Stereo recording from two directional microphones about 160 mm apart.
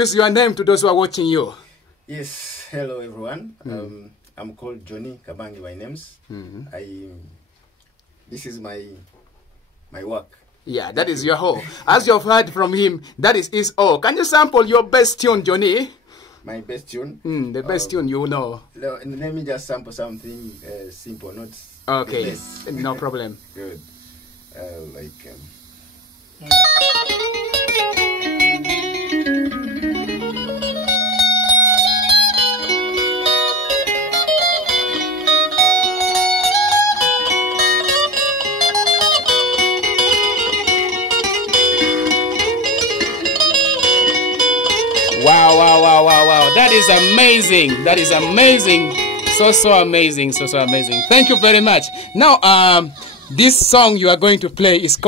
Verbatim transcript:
Your name to those who are watching you. Yes, hello everyone. Mm. Um, I'm called Johnny Kabange by names. Mm-hmm. I this is my my work. Yeah, that is your hoe. As you've heard from him, that is his hoe. Can you sample your best tune, Johnny? My best tune? Mm, the best um, tune you know. Let me just sample something uh, simple, not okay. No problem. Good. Uh, like. Um, Wow, wow, wow, wow, wow. That is amazing. That is amazing. So, so amazing. So, so amazing. Thank you very much. Now, um, this song you are going to play is called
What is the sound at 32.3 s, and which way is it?
Music, 35° right (ahead or behind).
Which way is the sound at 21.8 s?
25° left (ahead or behind).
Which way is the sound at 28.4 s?
50° right (ahead or behind).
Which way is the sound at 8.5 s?
10° left (ahead or behind).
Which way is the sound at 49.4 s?
45° left (ahead or behind).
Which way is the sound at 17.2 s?
20° left (ahead or behind).